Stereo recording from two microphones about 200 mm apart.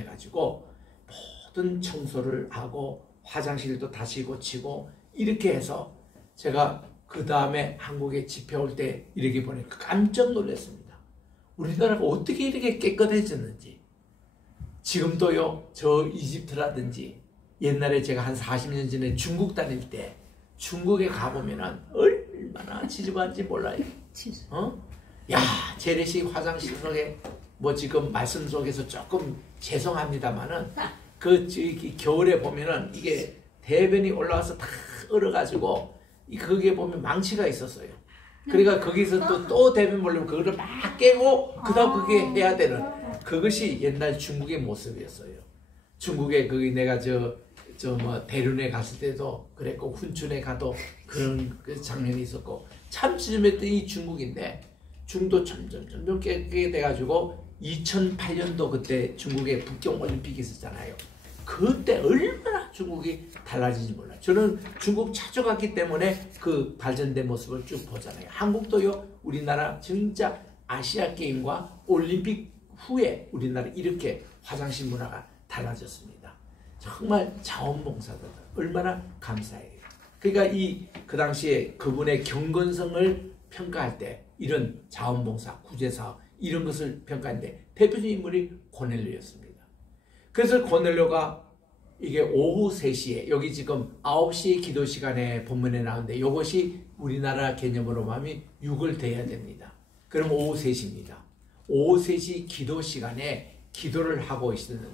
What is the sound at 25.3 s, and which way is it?
A man's voice, centre (ahead or behind).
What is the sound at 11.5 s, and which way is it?
Speech, centre (ahead or behind).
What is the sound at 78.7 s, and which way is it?
Speech, centre (ahead or behind).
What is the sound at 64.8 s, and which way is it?
Speech, centre (ahead or behind).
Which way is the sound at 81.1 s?
Centre (ahead or behind).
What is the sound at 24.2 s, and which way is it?
A man's voice, 45° right (ahead or behind).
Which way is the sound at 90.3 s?
Centre (ahead or behind).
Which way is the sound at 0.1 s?
Centre (ahead or behind).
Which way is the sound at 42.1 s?
Centre (ahead or behind).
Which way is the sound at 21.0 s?
Centre (ahead or behind).